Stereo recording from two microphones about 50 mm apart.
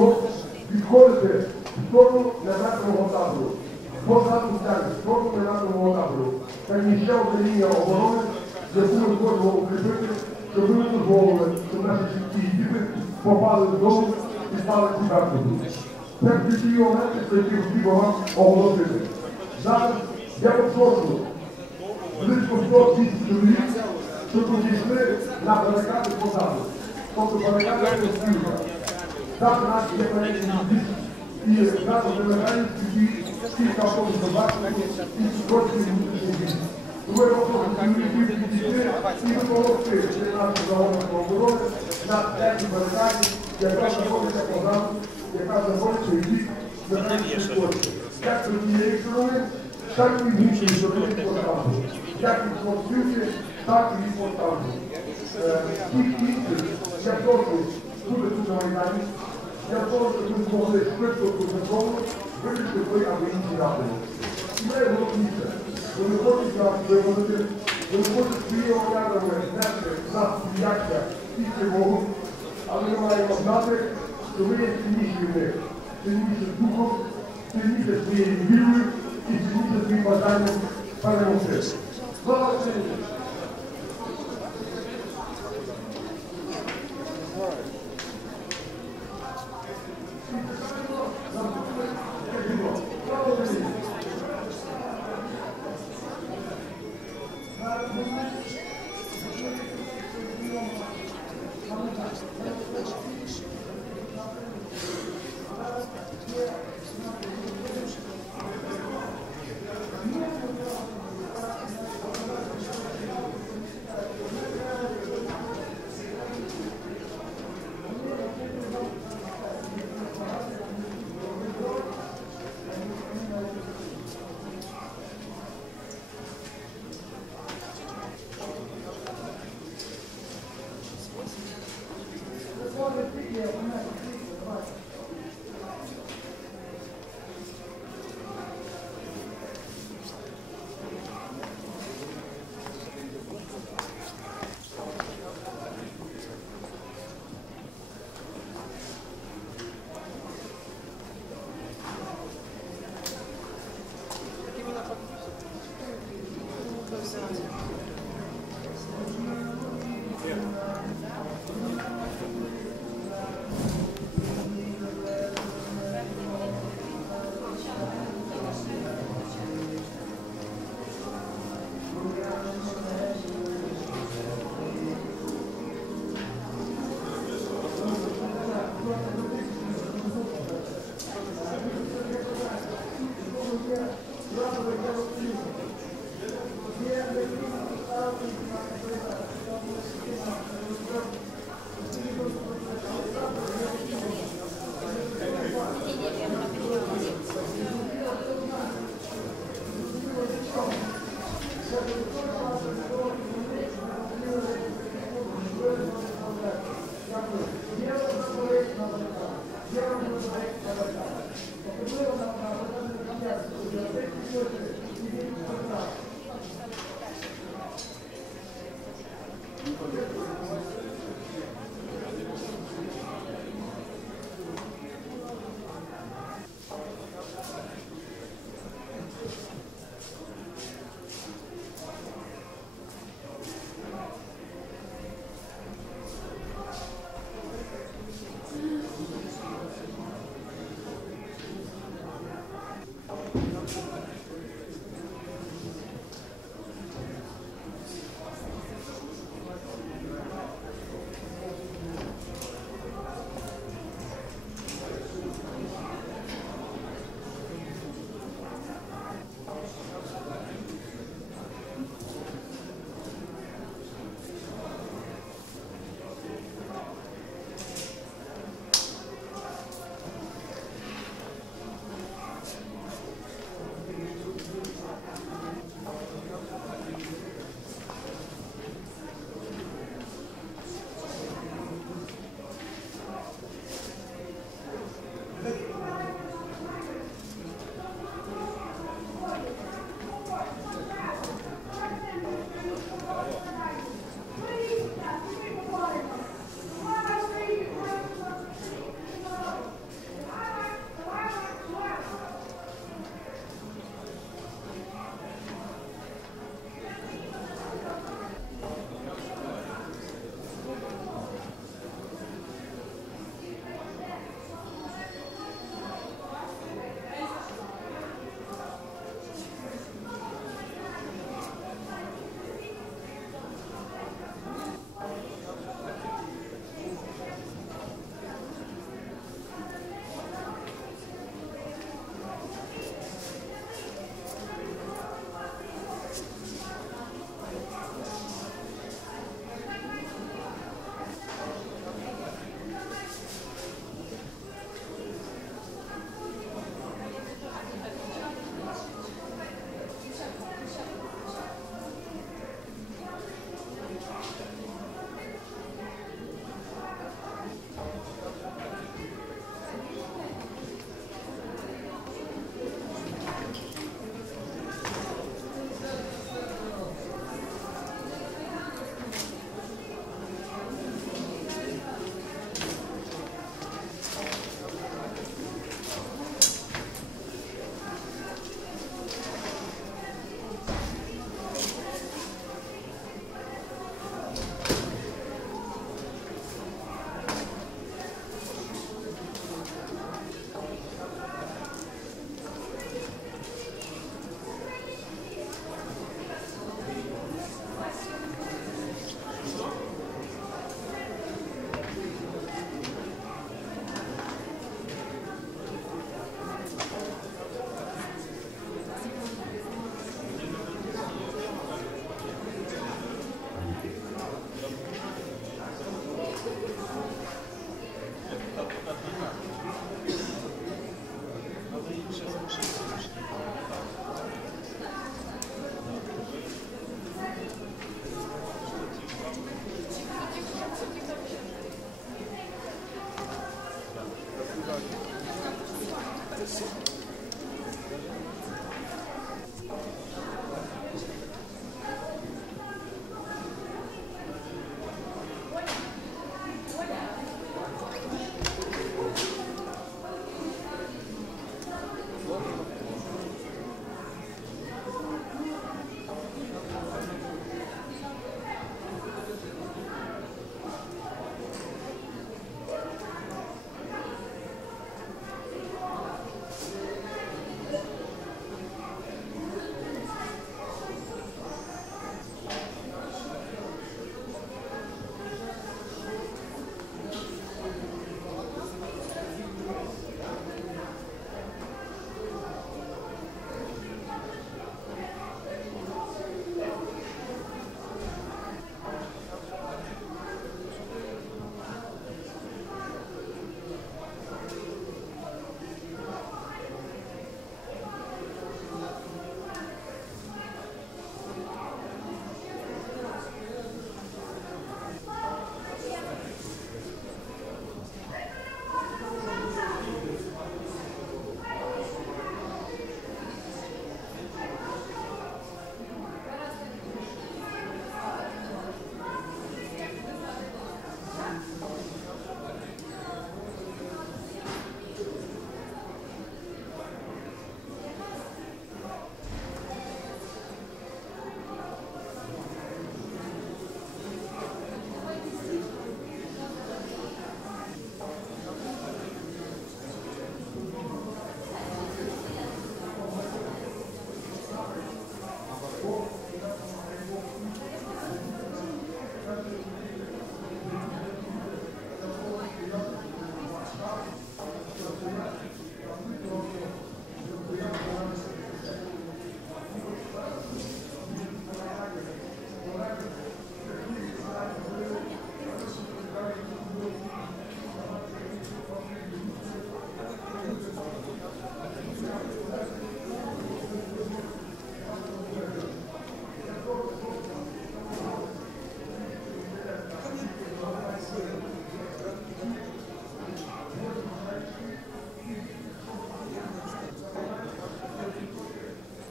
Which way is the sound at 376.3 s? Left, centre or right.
Right.